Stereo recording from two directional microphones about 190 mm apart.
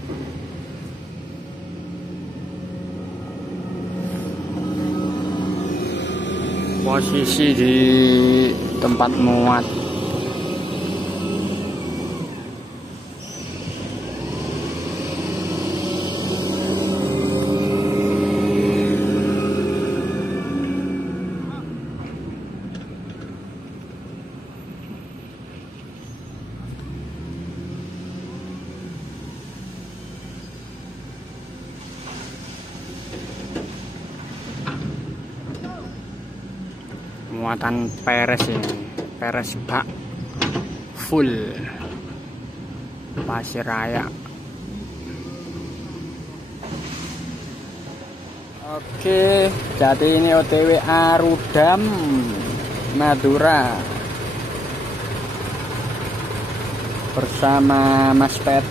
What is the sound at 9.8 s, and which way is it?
Vehicle, 5° right (ahead or behind).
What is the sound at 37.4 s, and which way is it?
Speech, 5° left (ahead or behind).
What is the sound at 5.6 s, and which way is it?
Vehicle, 50° left (ahead or behind).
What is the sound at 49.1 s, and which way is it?
Speech, 15° left (ahead or behind).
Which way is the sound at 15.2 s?
15° right (ahead or behind).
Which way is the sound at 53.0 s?
5° left (ahead or behind).